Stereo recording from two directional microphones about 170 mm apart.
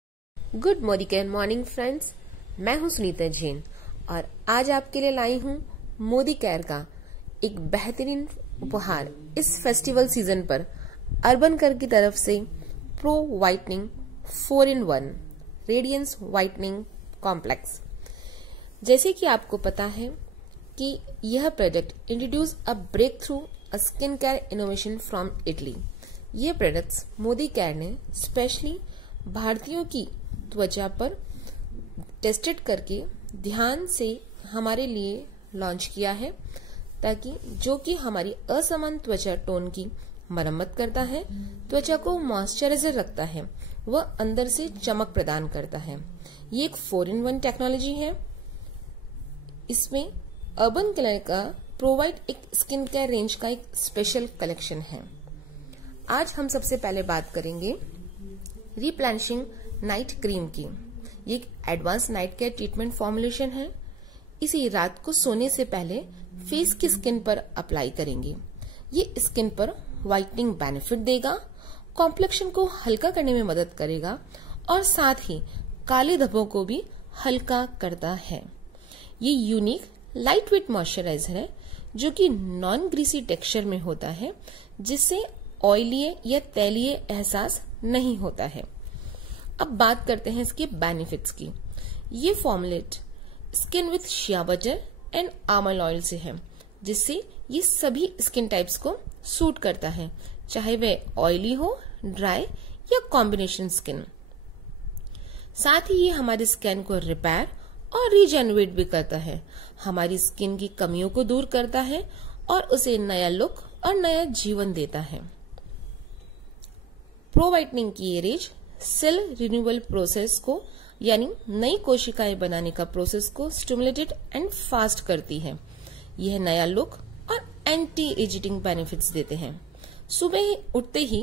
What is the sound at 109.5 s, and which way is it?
A woman's voice, 40° right (ahead or behind).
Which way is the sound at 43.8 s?
25° right (ahead or behind).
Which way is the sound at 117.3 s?
35° right (ahead or behind).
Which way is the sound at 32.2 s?
25° right (ahead or behind).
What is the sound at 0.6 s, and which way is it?
A woman's voice, 5° right (ahead or behind).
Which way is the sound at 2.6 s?
10° right (ahead or behind).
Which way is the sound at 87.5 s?
30° right (ahead or behind).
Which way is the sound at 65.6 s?
20° right (ahead or behind).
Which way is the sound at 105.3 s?
35° right (ahead or behind).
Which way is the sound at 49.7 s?
25° right (ahead or behind).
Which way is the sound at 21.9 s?
25° right (ahead or behind).